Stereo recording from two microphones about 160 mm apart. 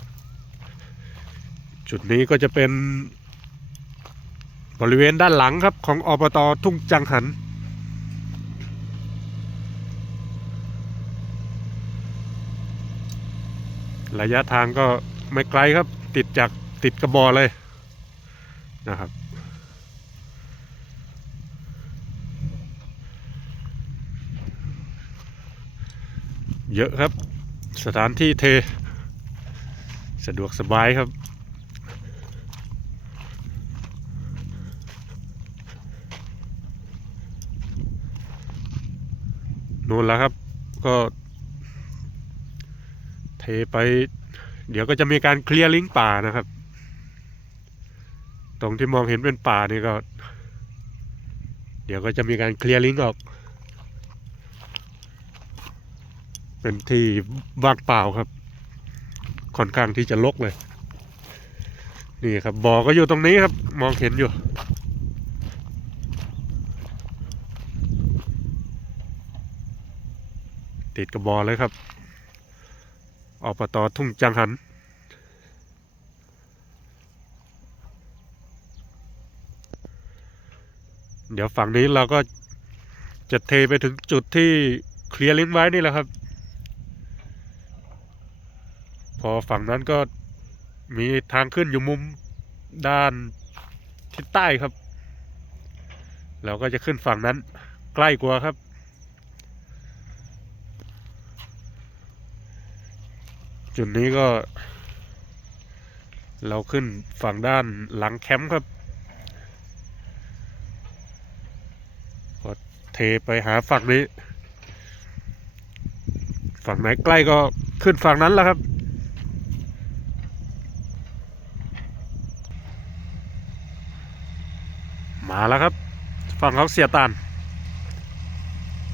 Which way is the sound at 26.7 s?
5° left (ahead or behind).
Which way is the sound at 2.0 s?
Centre (ahead or behind).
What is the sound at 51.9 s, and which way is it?
Speech, 5° left (ahead or behind).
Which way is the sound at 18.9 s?
Centre (ahead or behind).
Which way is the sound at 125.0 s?
20° left (ahead or behind).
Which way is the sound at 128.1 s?
60° left (ahead or behind).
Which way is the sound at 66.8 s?
5° right (ahead or behind).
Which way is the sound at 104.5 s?
10° right (ahead or behind).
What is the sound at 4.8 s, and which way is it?
Speech, centre (ahead or behind).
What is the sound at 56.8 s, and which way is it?
Speech, 25° left (ahead or behind).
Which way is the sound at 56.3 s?
Centre (ahead or behind).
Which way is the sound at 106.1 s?
5° left (ahead or behind).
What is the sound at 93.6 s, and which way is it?
Walk, 10° right (ahead or behind).